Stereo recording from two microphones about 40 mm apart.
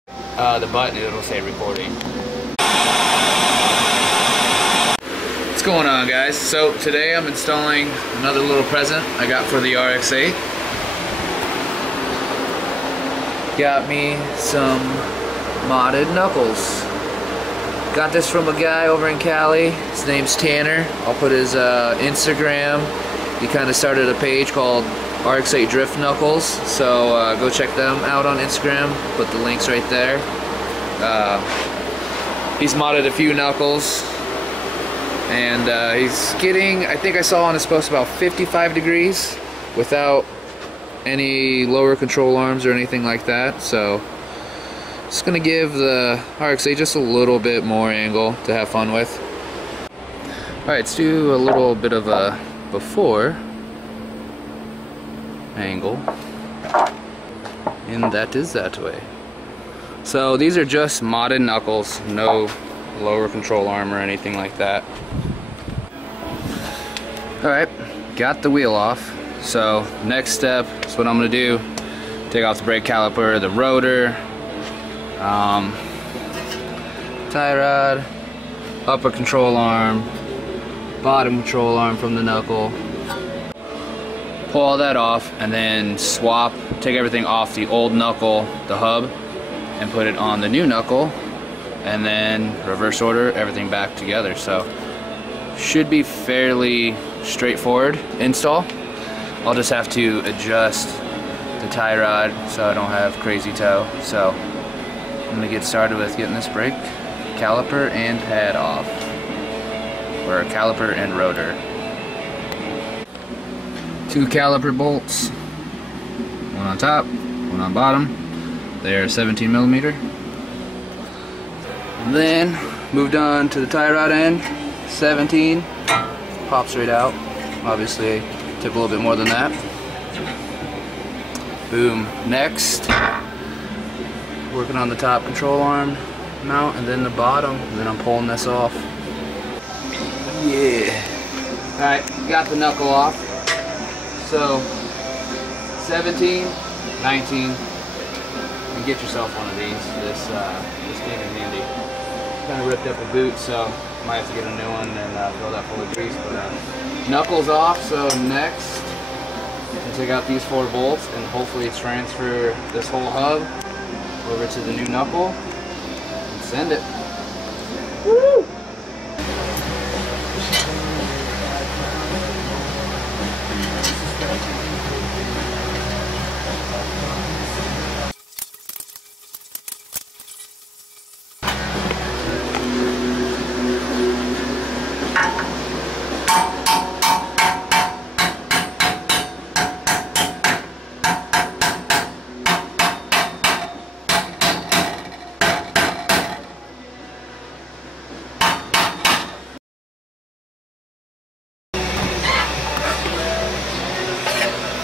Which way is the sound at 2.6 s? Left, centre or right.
Centre.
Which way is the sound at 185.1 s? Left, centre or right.
Centre.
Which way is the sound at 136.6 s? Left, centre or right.
Centre.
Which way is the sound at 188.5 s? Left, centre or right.
Centre.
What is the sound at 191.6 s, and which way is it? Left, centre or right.
Hammer, centre.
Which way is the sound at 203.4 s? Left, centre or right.
Centre.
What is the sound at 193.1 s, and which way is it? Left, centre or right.
Hammer, right.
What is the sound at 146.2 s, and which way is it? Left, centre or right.
Speech, centre.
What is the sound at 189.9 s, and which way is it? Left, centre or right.
Hammer, centre.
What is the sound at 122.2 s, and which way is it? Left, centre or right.
Speech, centre.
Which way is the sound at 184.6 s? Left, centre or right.
Centre.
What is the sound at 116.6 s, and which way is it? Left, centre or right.
Speech, centre.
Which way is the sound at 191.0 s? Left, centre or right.
Centre.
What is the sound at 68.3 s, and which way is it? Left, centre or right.
Speech, centre.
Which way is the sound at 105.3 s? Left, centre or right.
Centre.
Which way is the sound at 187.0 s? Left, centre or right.
Centre.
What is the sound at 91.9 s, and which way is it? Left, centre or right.
Speech, centre.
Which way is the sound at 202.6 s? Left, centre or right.
Left.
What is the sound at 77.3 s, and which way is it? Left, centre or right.
Speech, centre.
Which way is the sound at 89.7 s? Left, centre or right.
Centre.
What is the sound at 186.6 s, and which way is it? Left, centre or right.
Music, centre.